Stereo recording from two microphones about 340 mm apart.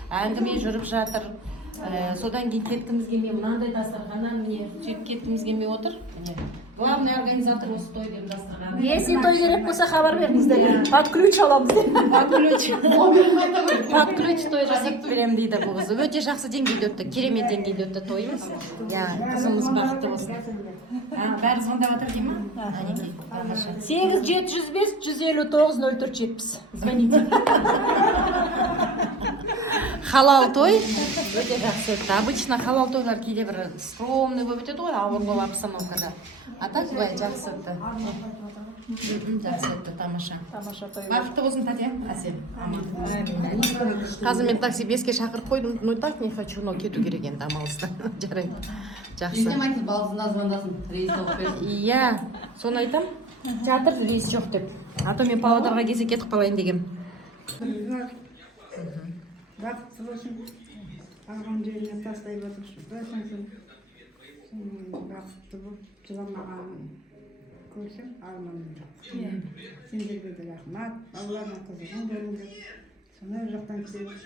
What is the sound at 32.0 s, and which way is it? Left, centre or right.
A woman's voice, centre.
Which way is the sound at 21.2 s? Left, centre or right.
Right.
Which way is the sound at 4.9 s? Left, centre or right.
Centre.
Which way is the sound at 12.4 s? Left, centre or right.
Right.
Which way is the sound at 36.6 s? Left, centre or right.
Centre.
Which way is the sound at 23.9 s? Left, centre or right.
Centre.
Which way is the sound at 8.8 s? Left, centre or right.
Centre.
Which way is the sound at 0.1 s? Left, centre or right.
Centre.